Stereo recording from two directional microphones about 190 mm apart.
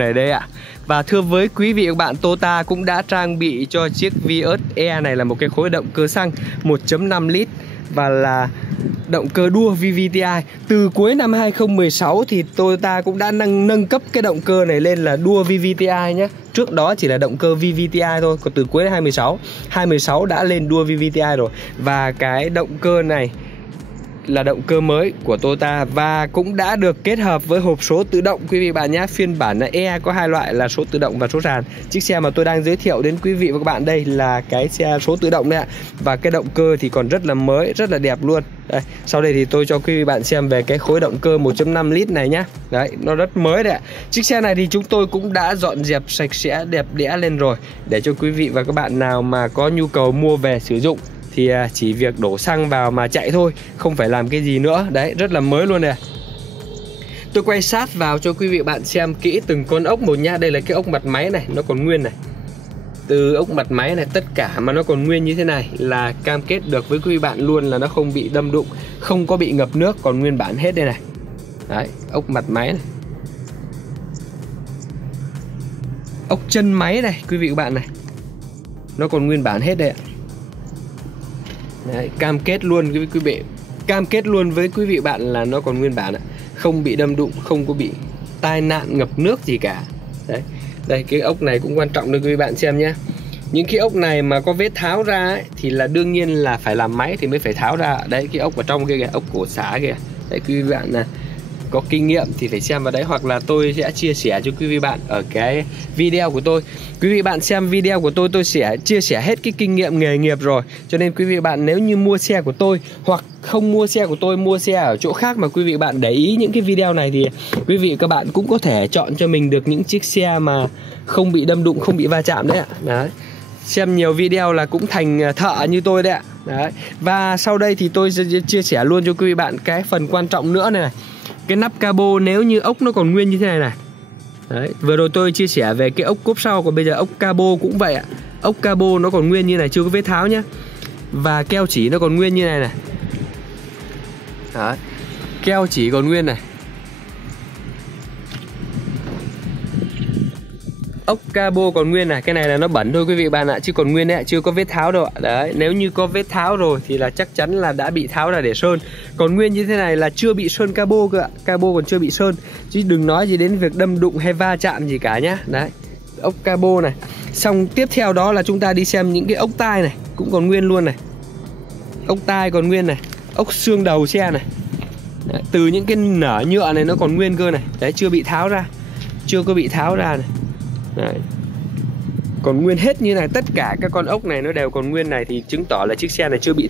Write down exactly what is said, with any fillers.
này đây ạ. À. Và thưa với quý vị và các bạn, Toyota cũng đã trang bị cho chiếc Vios E này là một cái khối động cơ xăng một chấm năm lít và là động cơ đua vê vê tê i. Từ cuối năm hai không một sáu thì Toyota cũng đã nâng nâng cấp cái động cơ này lên là đua vê vê tê i nhé. Trước đó chỉ là động cơ vê vê tê i thôi, còn từ cuối năm hai không một sáu, hai không một sáu đã lên đua vê vê tê i rồi. Và cái động cơ này là động cơ mới của Toyota và cũng đã được kết hợp với hộp số tự động quý vị bạn nhé. Phiên bản là E có hai loại là số tự động và số sàn. Chiếc xe mà tôi đang giới thiệu đến quý vị và các bạn đây là cái xe số tự động đấy ạ. Và cái động cơ thì còn rất là mới, rất là đẹp luôn. Đây, sau đây thì tôi cho quý vị bạn xem về cái khối động cơ một chấm năm lít này nhá. Đấy, nó rất mới đấy ạ. Chiếc xe này thì chúng tôi cũng đã dọn dẹp sạch sẽ đẹp đẽ lên rồi để cho quý vị và các bạn nào mà có nhu cầu mua về sử dụng thì chỉ việc đổ xăng vào mà chạy thôi, không phải làm cái gì nữa. Đấy, rất là mới luôn nè. Tôi quay sát vào cho quý vị bạn xem kỹ từng con ốc một nha. Đây là cái ốc mặt máy này, nó còn nguyên này. Từ ốc mặt máy này tất cả mà nó còn nguyên như thế này là cam kết được với quý vị bạn luôn là nó không bị đâm đụng, không có bị ngập nước, còn nguyên bản hết đây này. Đấy, ốc mặt máy này. Ốc chân máy này quý vị các bạn này, nó còn nguyên bản hết đây ạ. Đấy, cam kết luôn với quý vị, cam kết luôn với quý vị bạn là nó còn nguyên bản ạ, không bị đâm đụng, không có bị tai nạn ngập nước gì cả. Đấy, đây cái ốc này cũng quan trọng để quý vị bạn xem nhé. Những cái ốc này mà có vết tháo ra ấy, thì là đương nhiên là phải làm máy thì mới phải tháo ra. Đấy, cái ốc ở trong kia kìa, ốc cổ xá kìa. Đấy, quý vị bạn là có kinh nghiệm thì phải xem vào đấy, hoặc là tôi sẽ chia sẻ cho quý vị bạn ở cái video của tôi. Quý vị bạn xem video của tôi, tôi sẽ chia sẻ hết cái kinh nghiệm nghề nghiệp rồi. Cho nên quý vị bạn nếu như mua xe của tôi hoặc không mua xe của tôi, mua xe ở chỗ khác mà quý vị bạn để ý những cái video này thì quý vị các bạn cũng có thể chọn cho mình được những chiếc xe mà không bị đâm đụng, không bị va chạm đấy ạ. Đấy, xem nhiều video là cũng thành thợ như tôi đấy ạ. Đấy, và sau đây thì tôi sẽ chia sẻ luôn cho quý vị bạn cái phần quan trọng nữa này này. Cái nắp cabo nếu như ốc nó còn nguyên như thế này này. Đấy, vừa rồi tôi chia sẻ về cái ốc cốp sau, còn bây giờ ốc cabo cũng vậy ạ. Ốc cabo nó còn nguyên như này, chưa có vết tháo nhá. Và keo chỉ nó còn nguyên như này này. Đấy, keo chỉ còn nguyên này. Ốc cabo còn nguyên này, cái này là nó bẩn thôi quý vị bạn ạ, chứ còn nguyên đấy, chưa có vết tháo đâu ạ. Đấy, nếu như có vết tháo rồi thì là chắc chắn là đã bị tháo ra để sơn. Còn nguyên như thế này là chưa bị sơn cabo cơ ạ, cabo còn chưa bị sơn, chứ đừng nói gì đến việc đâm đụng hay va chạm gì cả nhá. Đấy, ốc cabo này. Xong tiếp theo đó là chúng ta đi xem những cái ốc tai này, cũng còn nguyên luôn này. Ốc tai còn nguyên này, ốc xương đầu xe này. Đấy, từ những cái nở nhựa này nó còn nguyên cơ này. Đấy, chưa bị tháo ra, chưa có bị tháo ra này. Đấy, còn nguyên hết như này, tất cả các con ốc này nó đều còn nguyên này thì chứng tỏ là chiếc xe này chưa bị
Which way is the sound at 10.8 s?
25° left (ahead or behind).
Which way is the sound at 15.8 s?
5° left (ahead or behind).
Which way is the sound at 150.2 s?
Centre (ahead or behind).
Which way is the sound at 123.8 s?
Centre (ahead or behind).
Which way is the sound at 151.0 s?
10° left (ahead or behind).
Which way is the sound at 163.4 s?
15° left (ahead or behind).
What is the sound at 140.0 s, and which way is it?
Speech, 10° left (ahead or behind).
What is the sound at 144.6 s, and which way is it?
Speech, 5° left (ahead or behind).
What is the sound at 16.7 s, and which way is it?
Speech, 20° left (ahead or behind).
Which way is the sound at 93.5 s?
5° left (ahead or behind).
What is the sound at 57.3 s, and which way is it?
Speech, centre (ahead or behind).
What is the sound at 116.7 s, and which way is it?
Speech, 35° left (ahead or behind).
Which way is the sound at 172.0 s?
Centre (ahead or behind).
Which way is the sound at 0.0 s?
5° left (ahead or behind).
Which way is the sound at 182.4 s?
10° left (ahead or behind).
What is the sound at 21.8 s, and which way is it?
Speech, 5° left (ahead or behind).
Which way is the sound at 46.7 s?
5° left (ahead or behind).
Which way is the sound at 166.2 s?
15° left (ahead or behind).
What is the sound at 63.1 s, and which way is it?
Speech, 5° right (ahead or behind).